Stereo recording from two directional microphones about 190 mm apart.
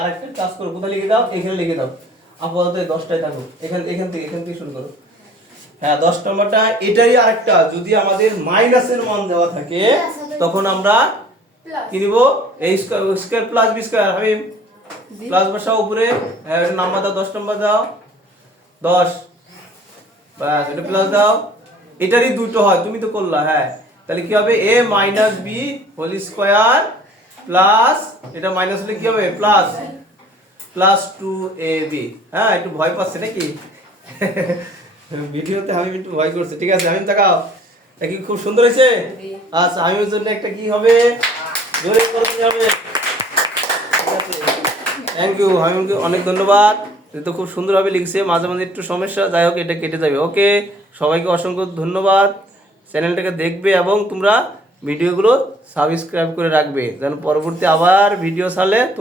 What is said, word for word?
আরেকটা কাজ করো, কোথায় লিখে দাও, এখানে লিখে দাও। আপাতত দশটায় থাকো, এখান এখান থেকে এখান থেকে শুরু করো। হ্যাঁ দশ নম্বরটা এটাই আরেকটা, যদি আমাদের মাইনাসের মান দেওয়া থাকে তখন আমরা কি নিব, এই square square plus B square. আমি প্লাস বসাও উপরে, হ্যাঁ এটা নাম্বার দাও, দশ নম্বর দাও, দশ বাস এটা প্লাস দাও। এটারই দুটো হয়, তুমি তো করলা। হ্যাঁ তাহলে কি হবে, a minus b whole square plus এটা মাইনাস হলে কি হবে plus plus two A B. হ্যাঁ একটু ভয় পাচ্ছে নাকি ভিডিওতে, আমি একটু ভয় করছি। ঠিক আছে আমি তাকাও, কি খুব সুন্দর হয়েছে। আচ্ছা আমি ওর জন্য একটা কি হবে, জোরে করতে হবে। ঠিক আছে থ্যাংক ইউ, আমি অনেক ধন্যবাদ। তো খুব সুন্দরভাবে লিখছে, মাঝে মাঝে একটু সমস্যা, যাই হোক এটা কেটে যাবে। ওকে সবাইকে অসংখ্য ধন্যবাদ। চ্যানেলটাকে দেখবে এবং তোমরা ভিডিওগুলো সাবস্ক্রাইব করে রাখবে, যেন পরবর্তী আবার ভিডিও ছাড়লে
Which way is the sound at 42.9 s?
20° right (ahead or behind).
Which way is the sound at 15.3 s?
10° right (ahead or behind).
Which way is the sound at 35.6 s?
35° right (ahead or behind).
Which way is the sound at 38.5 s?
30° right (ahead or behind).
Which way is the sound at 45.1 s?
15° right (ahead or behind).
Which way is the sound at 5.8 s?
45° right (ahead or behind).